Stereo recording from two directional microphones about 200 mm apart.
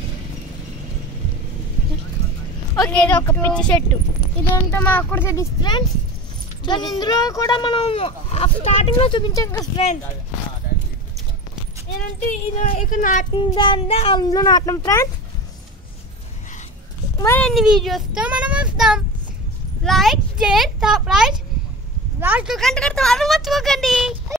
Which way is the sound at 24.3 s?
15° right (ahead or behind).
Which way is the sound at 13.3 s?
25° left (ahead or behind).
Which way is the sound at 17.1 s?
15° left (ahead or behind).